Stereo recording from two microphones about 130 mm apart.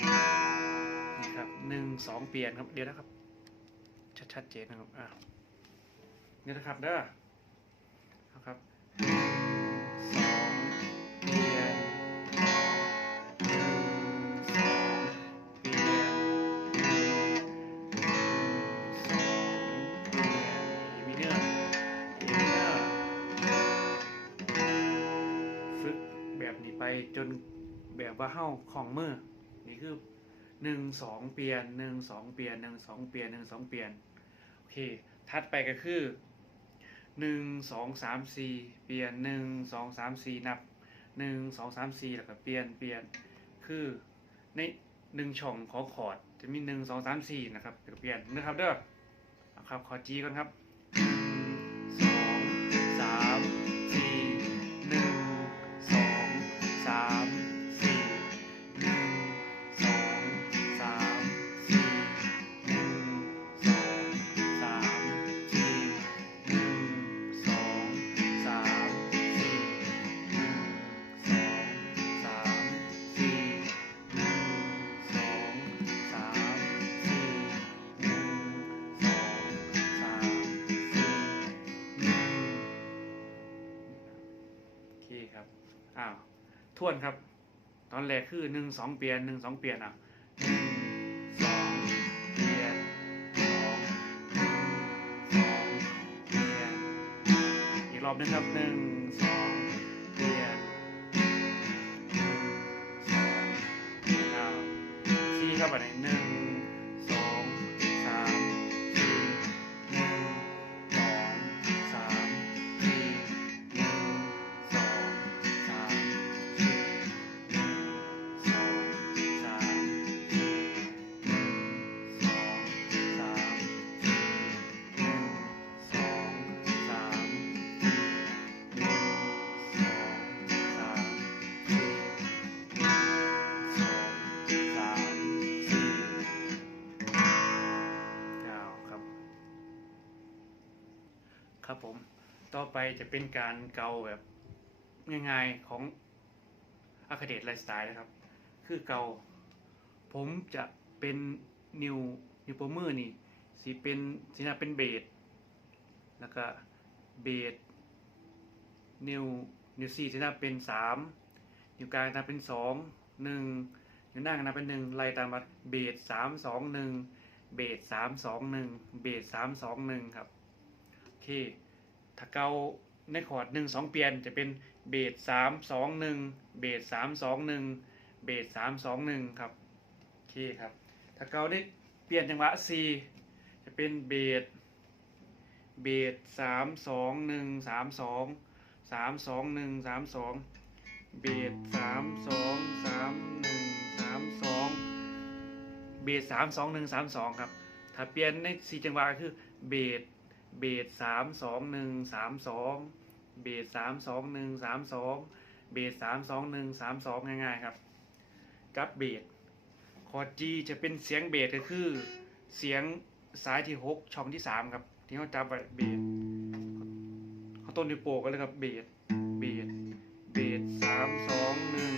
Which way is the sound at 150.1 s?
15° left (ahead or behind).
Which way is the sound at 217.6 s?
10° left (ahead or behind).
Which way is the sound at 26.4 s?
20° left (ahead or behind).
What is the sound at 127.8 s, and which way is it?
Guitar, 30° left (ahead or behind).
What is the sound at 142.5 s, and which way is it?
Speech, 15° left (ahead or behind).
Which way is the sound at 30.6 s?
20° left (ahead or behind).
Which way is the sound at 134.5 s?
25° left (ahead or behind).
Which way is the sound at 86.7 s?
15° left (ahead or behind).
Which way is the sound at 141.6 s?
15° left (ahead or behind).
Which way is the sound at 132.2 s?
25° left (ahead or behind).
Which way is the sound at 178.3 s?
15° left (ahead or behind).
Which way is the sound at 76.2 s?
25° left (ahead or behind).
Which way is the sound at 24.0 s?
30° left (ahead or behind).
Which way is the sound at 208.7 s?
10° left (ahead or behind).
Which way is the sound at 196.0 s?
10° left (ahead or behind).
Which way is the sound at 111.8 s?
30° left (ahead or behind).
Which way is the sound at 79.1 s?
30° left (ahead or behind).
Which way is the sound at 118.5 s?
25° left (ahead or behind).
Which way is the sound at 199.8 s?
15° left (ahead or behind).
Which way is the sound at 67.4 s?
25° left (ahead or behind).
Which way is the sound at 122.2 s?
25° left (ahead or behind).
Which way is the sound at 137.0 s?
25° left (ahead or behind).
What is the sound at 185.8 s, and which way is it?
Speech, 10° left (ahead or behind).